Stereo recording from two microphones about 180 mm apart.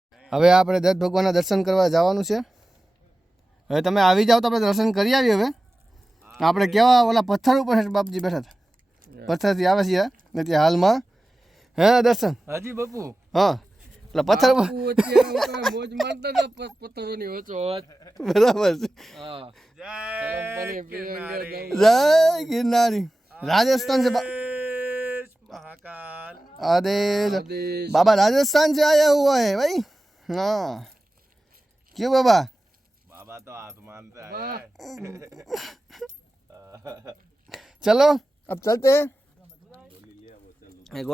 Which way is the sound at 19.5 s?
Centre (ahead or behind).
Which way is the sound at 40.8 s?
Centre (ahead or behind).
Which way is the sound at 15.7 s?
75° right (ahead or behind).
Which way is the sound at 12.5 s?
15° right (ahead or behind).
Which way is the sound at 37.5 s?
Centre (ahead or behind).